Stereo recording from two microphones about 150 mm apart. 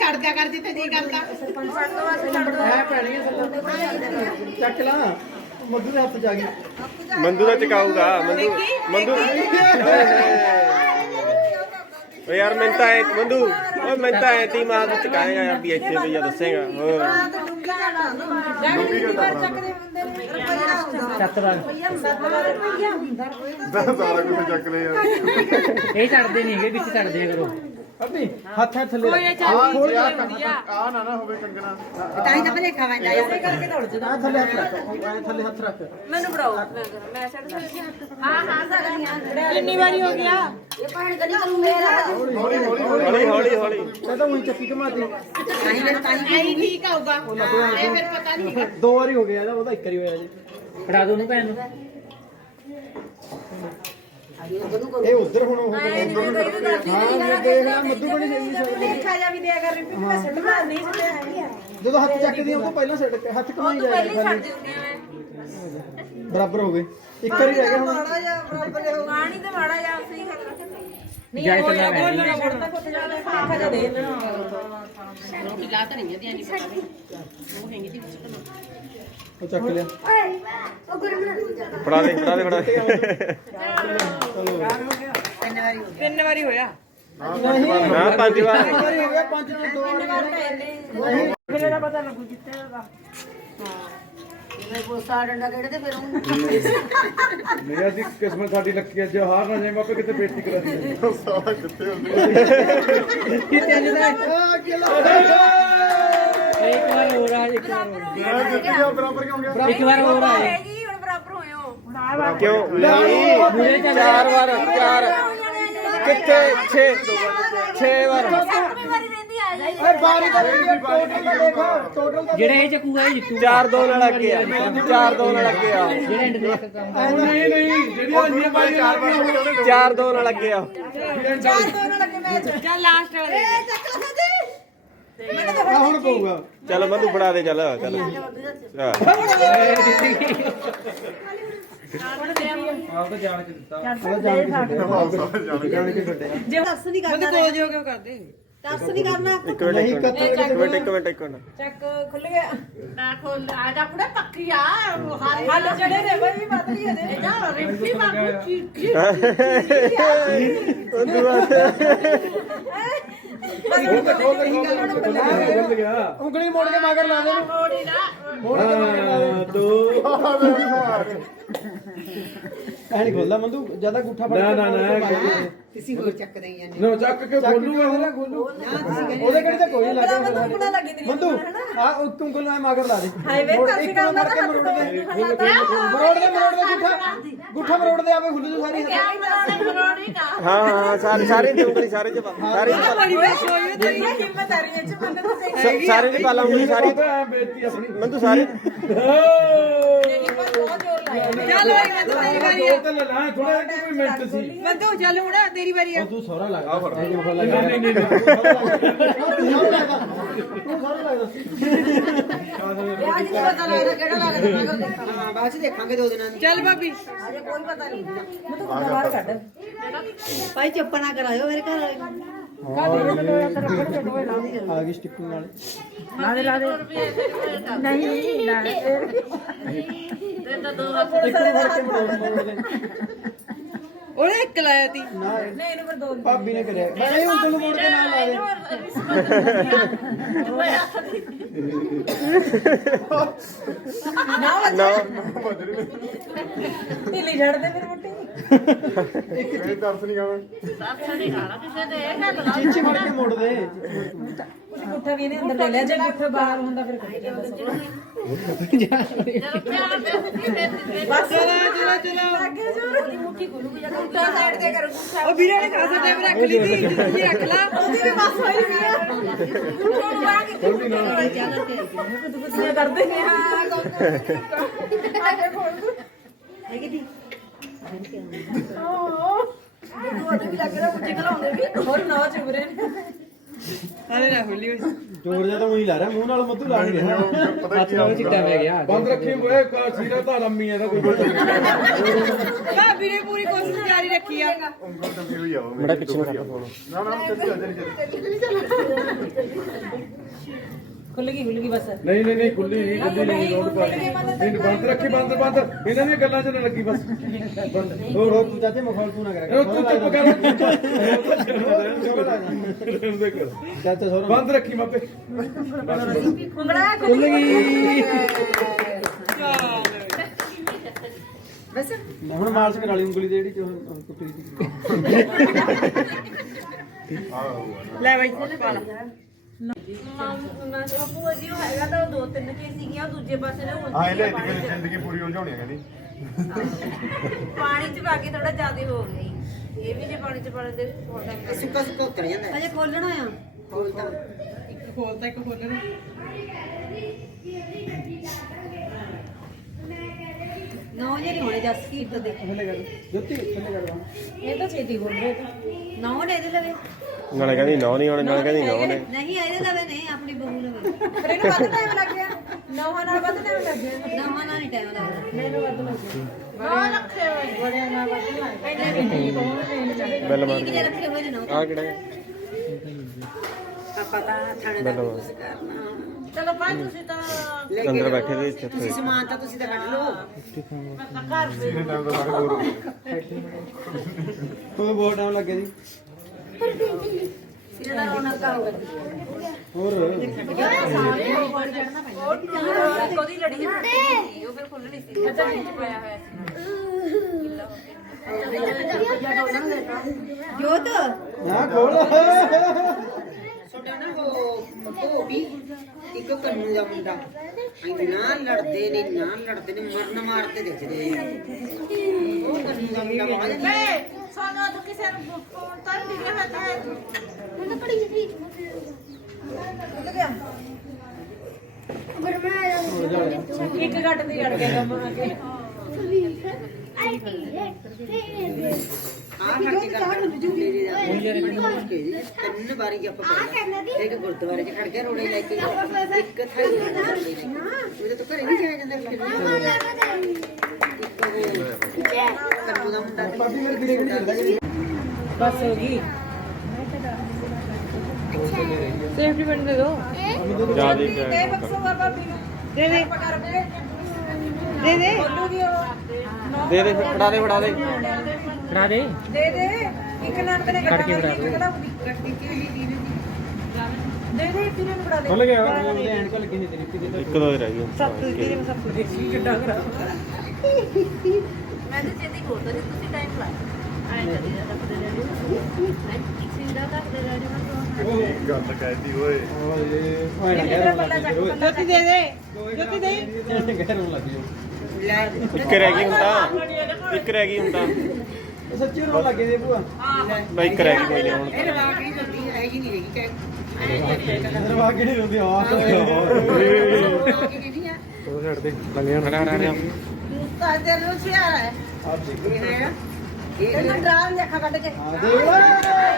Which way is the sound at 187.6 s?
45° left (ahead or behind).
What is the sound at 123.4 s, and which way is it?
A man's voice, 10° right (ahead or behind).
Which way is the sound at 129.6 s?
15° right (ahead or behind).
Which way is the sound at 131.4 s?
30° left (ahead or behind).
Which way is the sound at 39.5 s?
35° right (ahead or behind).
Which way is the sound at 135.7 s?
55° left (ahead or behind).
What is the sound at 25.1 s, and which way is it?
Speech, 90° right.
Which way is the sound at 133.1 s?
45° right (ahead or behind).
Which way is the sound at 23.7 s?
25° right (ahead or behind).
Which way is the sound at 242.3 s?
20° right (ahead or behind).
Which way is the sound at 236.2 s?
55° left (ahead or behind).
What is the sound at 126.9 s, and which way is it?
Speech, 45° left (ahead or behind).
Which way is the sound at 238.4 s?
10° right (ahead or behind).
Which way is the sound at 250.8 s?
10° right (ahead or behind).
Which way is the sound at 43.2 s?
Centre (ahead or behind).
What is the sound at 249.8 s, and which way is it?
Speech, 20° right (ahead or behind).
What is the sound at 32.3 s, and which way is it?
Speech, 90° right.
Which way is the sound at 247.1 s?
20° left (ahead or behind).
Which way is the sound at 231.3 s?
20° left (ahead or behind).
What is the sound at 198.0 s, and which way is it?
A woman's voice, 25° right (ahead or behind).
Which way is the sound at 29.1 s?
35° right (ahead or behind).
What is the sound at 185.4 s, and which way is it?
A child's voice, 15° right (ahead or behind).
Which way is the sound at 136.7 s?
15° right (ahead or behind).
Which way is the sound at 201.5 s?
90° right.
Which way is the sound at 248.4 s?
55° left (ahead or behind).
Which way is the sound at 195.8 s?
25° right (ahead or behind).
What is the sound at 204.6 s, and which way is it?
Speech, 90° right.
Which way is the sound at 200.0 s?
90° left.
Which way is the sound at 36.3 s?
15° right (ahead or behind).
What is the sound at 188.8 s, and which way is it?
A woman's voice, 20° right (ahead or behind).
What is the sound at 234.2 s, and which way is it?
A woman's voice, 65° right (ahead or behind).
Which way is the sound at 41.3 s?
20° right (ahead or behind).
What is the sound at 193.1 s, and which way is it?
Speech, 15° left (ahead or behind).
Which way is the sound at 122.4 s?
60° left (ahead or behind).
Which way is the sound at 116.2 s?
15° right (ahead or behind).